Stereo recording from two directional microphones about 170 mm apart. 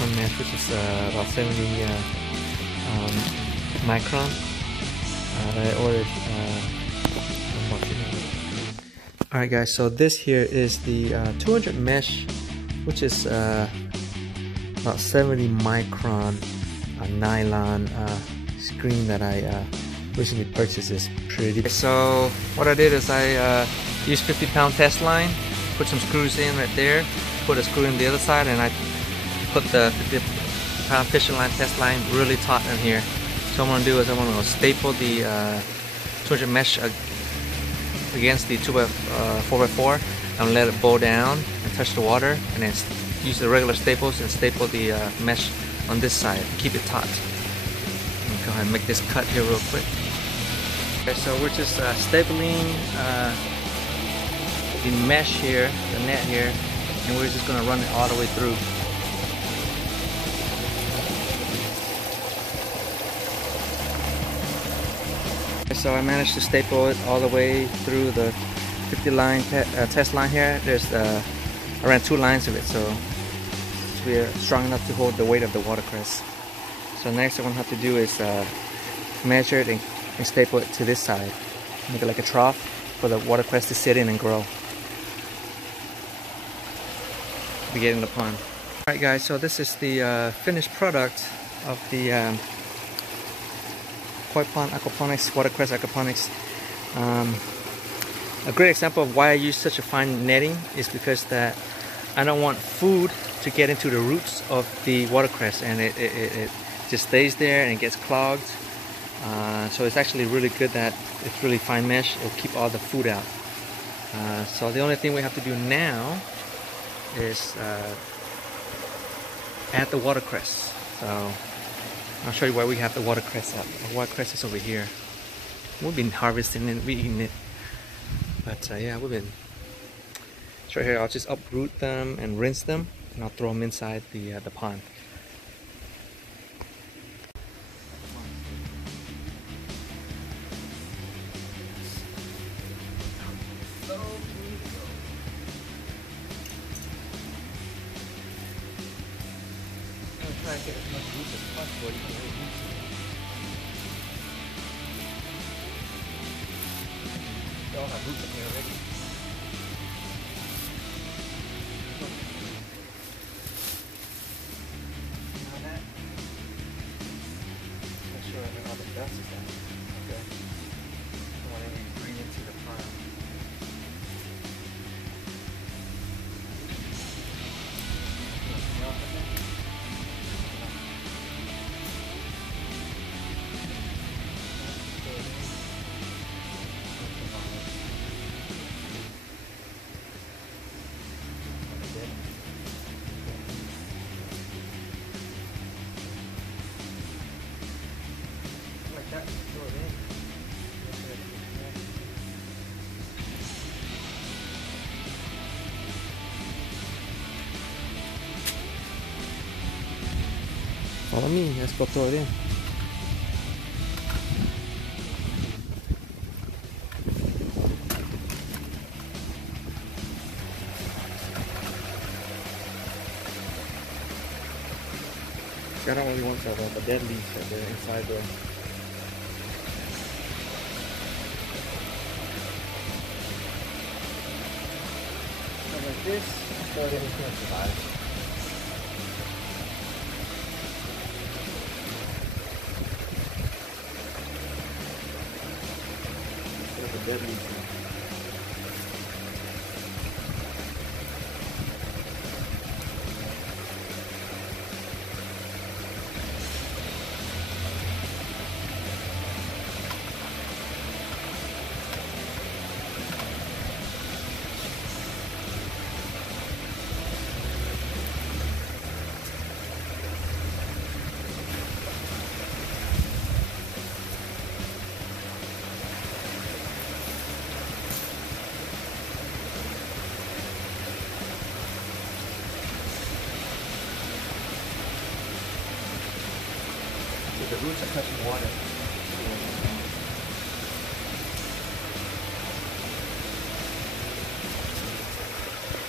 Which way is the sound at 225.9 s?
70° left (ahead or behind).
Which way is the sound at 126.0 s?
10° right (ahead or behind).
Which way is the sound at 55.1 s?
5° right (ahead or behind).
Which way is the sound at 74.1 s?
10° right (ahead or behind).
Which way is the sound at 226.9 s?
45° left (ahead or behind).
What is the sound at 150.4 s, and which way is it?
Music, centre (ahead or behind).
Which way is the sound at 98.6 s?
10° right (ahead or behind).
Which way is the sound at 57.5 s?
Centre (ahead or behind).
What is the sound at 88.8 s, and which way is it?
Speech, 10° right (ahead or behind).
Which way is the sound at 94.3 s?
15° right (ahead or behind).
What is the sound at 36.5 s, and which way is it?
Speech, centre (ahead or behind).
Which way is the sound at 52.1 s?
10° right (ahead or behind).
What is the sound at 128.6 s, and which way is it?
Speech, centre (ahead or behind).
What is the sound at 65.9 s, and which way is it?
Speech, centre (ahead or behind).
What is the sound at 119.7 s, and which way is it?
Speech, 5° right (ahead or behind).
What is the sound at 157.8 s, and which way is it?
Music, centre (ahead or behind).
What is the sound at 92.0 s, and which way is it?
Speech, 15° right (ahead or behind).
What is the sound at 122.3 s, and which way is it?
Speech, 5° right (ahead or behind).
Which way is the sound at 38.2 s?
Centre (ahead or behind).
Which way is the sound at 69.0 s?
10° right (ahead or behind).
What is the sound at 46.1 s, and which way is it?
Speech, centre (ahead or behind).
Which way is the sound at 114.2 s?
5° left (ahead or behind).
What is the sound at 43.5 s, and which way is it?
Speech, 5° right (ahead or behind).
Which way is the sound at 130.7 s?
Centre (ahead or behind).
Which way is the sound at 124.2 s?
5° right (ahead or behind).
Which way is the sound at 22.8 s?
Centre (ahead or behind).